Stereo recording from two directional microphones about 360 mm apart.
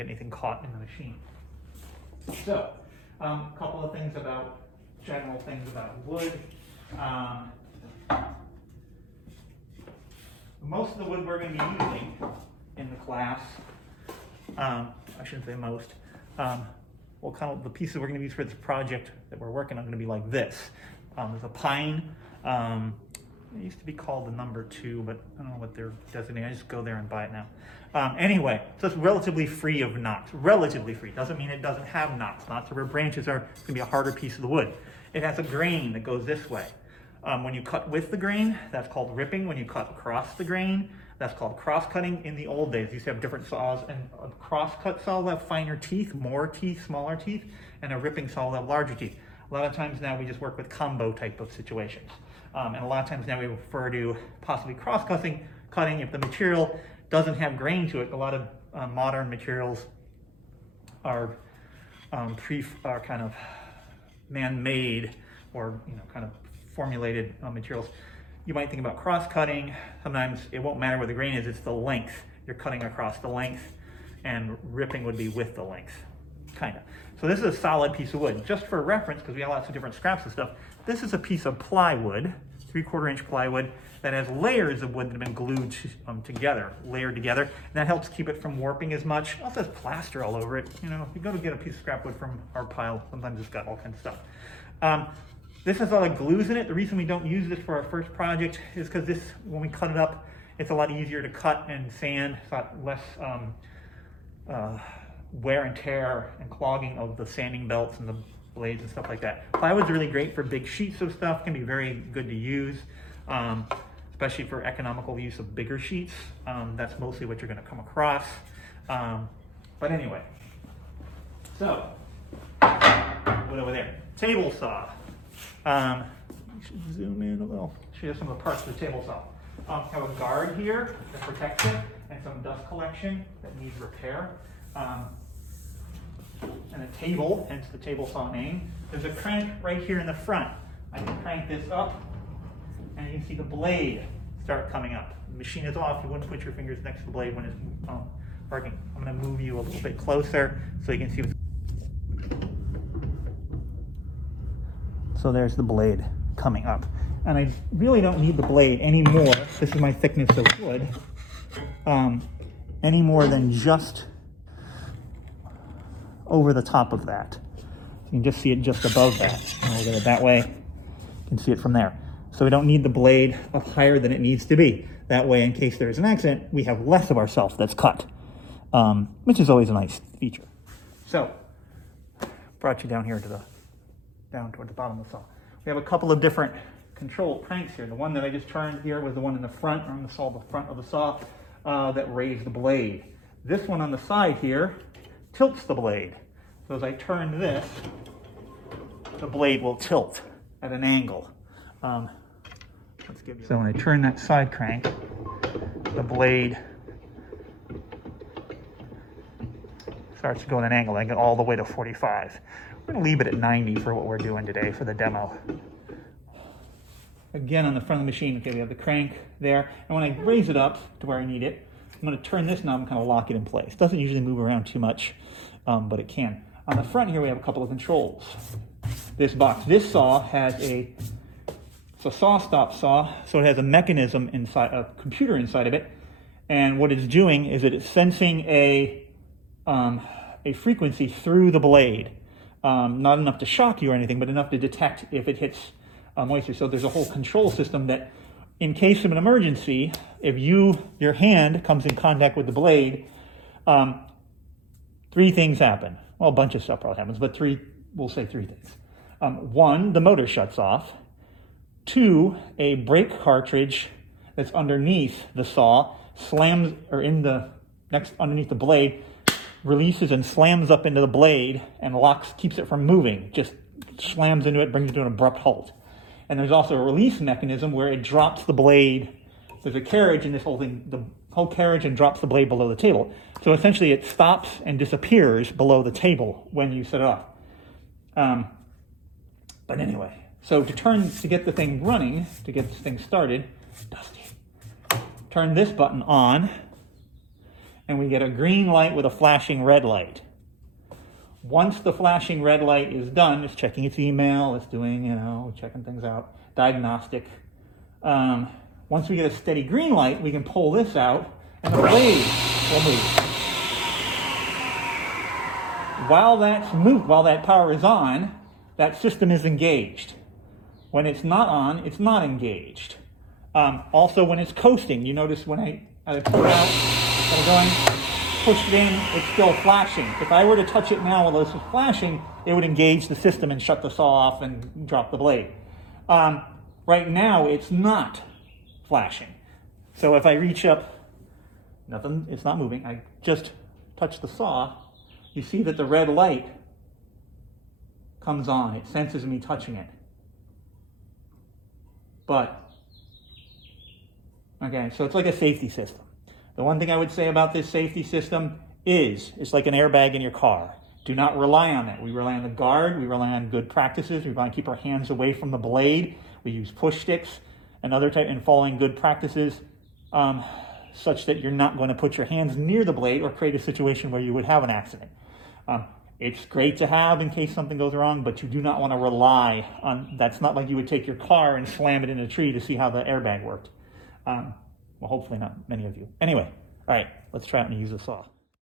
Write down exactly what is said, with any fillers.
anything caught in the machine. So, a um, couple of things about, general things about wood. Um, most of the wood we're going to be using in the class, um, I shouldn't say most, um, well, kind of the pieces we're going to use for this project that we're working on are going to be like this. Um, there's a pine. Um, it used to be called the number two, but I don't know what they're designating. I just go there and buy it now. Um, anyway, so it's relatively free of knots. Relatively free. Doesn't mean it doesn't have knots. Knots of our branches are going to be a harder piece of the wood. It has a grain that goes this way. Um, when you cut with the grain, that's called ripping. When you cut across the grain, that's called cross-cutting. In the old days, you used to have different saws, and a cross-cut saw will have finer teeth, more teeth, smaller teeth, and a ripping saw will have larger teeth. A lot of times now we just work with combo type of situations. Um, and a lot of times now we refer to possibly cross-cutting cutting if the material doesn't have grain to it. A lot of uh, modern materials are um, pre are kind of man-made or you know kind of formulated uh, materials. You might think about cross-cutting. Sometimes it won't matter where the grain is, it's the length. You're cutting across the length, and ripping would be with the length, kind of. So this is a solid piece of wood. Just for reference, because we have lots of different scraps of stuff, this is a piece of plywood, three-quarter inch plywood, that has layers of wood that have been glued to, um, together, layered together, and that helps keep it from warping as much. It also has plaster all over it. You know, if you go to get a piece of scrap wood from our pile, sometimes it's got all kinds of stuff. Um, This has a lot of glues in it. The reason we don't use this for our first project is because this, when we cut it up, it's a lot easier to cut and sand. It's a lot less um, uh, wear and tear and clogging of the sanding belts and the blades and stuff like that. Plywood's really great for big sheets of stuff. Can be very good to use, um, especially for economical use of bigger sheets. Um, that's mostly what you're going to come across. Um, but anyway, so wood over there. Table saw. Um, you should zoom in a little, show you some of the parts of the table saw. Um, have a guard here that protects it, and some dust collection that needs repair. Um, and a table, hence the table saw name. There's a crank right here in the front. I can crank this up, and you can see the blade start coming up. The machine is off. You wouldn't put your fingers next to the blade when it's um, working. I'm going to move you a little bit closer so you can see what's So there's the blade coming up. And I really don't need the blade anymore. This is my thickness of wood. Um, any more than just over the top of that. You can just see it just above that. I'll look at it that way. You can see it from there. So we don't need the blade up higher than it needs to be. That way, in case there's an accident, we have less of ourself that's cut, um, which is always a nice feature. So, brought you down here to the down toward the bottom of the saw. We have a couple of different control cranks here. The one that I just turned here was the one in the front, or on the saw, the front of the saw, uh, that raised the blade. This one on the side here tilts the blade. So as I turn this, the blade will tilt at an angle. Um, let's give you so when I turn that side crank, the blade starts to go at an angle. I get all the way to forty-five. We're going to leave it at ninety for what we're doing today for the demo. Again, on the front of the machine, okay, we have the crank there. And when I raise it up to where I need it, I'm going to turn this knob and kind of lock it in place. It doesn't usually move around too much, um, but it can. On the front here, we have a couple of controls. This box, this saw has a, it's a saw stop saw, so it has a mechanism inside, a computer inside of it. And what it's doing is that it's sensing a, um, a frequency through the blade. Um, not enough to shock you or anything, but enough to detect if it hits uh, moisture. So there's a whole control system that, in case of an emergency, if you, your hand comes in contact with the blade, um, three things happen. Well, a bunch of stuff probably happens, but three, we'll say three things. Um, one, the motor shuts off. Two, a brake cartridge that's underneath the saw slams, or in the, next underneath the blade, releases and slams up into the blade and locks, keeps it from moving, just slams into it, brings it to an abrupt halt. And there's also a release mechanism where it drops the blade. There's a carriage in this whole thing, the whole carriage, and drops the blade below the table. So essentially it stops and disappears below the table when you set it off. Um, but anyway, so to turn, to get the thing running, to get this thing started, Dusty, turn this button on, and we get a green light with a flashing red light. Once the flashing red light is done, it's checking its email, it's doing, you know, checking things out, diagnostic. Um, once we get a steady green light, we can pull this out, and the blade will move. While that's moved, while that power is on, that system is engaged. When it's not on, it's not engaged. Um, also, when it's coasting, you notice when I, I pull it out, I'm going, push it in, it's still flashing. If I were to touch it now while this was flashing, it would engage the system and shut the saw off and drop the blade. Um, right now, it's not flashing. So if I reach up, nothing, it's not moving. I just touch the saw, you see that the red light comes on. It senses me touching it. But, okay, so it's like a safety system. The one thing I would say about this safety system is, it's like an airbag in your car. Do not rely on that. We rely on the guard, we rely on good practices, we want to keep our hands away from the blade, we use push sticks and other type, and following good practices um, such that you're not going to put your hands near the blade or create a situation where you would have an accident. Um, it's great to have in case something goes wrong, but you do not want to rely on, that's not like you would take your car and slam it in a tree to see how the airbag worked. Um, well, hopefully not many of you. Anyway, all right, let's try it and use the saw.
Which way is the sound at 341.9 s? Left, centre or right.
Centre.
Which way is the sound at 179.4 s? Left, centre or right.
Centre.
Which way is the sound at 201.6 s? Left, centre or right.
Centre.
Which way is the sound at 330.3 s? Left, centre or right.
Centre.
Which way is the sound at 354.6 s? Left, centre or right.
Centre.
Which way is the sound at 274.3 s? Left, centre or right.
Centre.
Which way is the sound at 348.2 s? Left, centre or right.
Centre.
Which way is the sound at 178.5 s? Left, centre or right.
Centre.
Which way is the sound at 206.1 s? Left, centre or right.
Centre.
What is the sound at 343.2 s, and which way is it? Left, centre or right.
Speech, centre.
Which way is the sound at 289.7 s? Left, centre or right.
Centre.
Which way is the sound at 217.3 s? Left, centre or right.
Centre.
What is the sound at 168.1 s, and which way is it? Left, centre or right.
Speech, centre.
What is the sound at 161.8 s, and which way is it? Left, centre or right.
A man's voice, centre.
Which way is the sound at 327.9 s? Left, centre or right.
Centre.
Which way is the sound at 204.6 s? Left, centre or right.
Centre.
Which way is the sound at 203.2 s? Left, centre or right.
Centre.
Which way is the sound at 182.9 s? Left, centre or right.
Centre.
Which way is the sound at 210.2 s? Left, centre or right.
Centre.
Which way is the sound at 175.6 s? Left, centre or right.
Centre.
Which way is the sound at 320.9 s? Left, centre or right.
Centre.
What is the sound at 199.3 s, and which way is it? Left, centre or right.
Speech, centre.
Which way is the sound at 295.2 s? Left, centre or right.
Centre.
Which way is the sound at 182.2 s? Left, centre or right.
Centre.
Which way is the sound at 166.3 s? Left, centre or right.
Centre.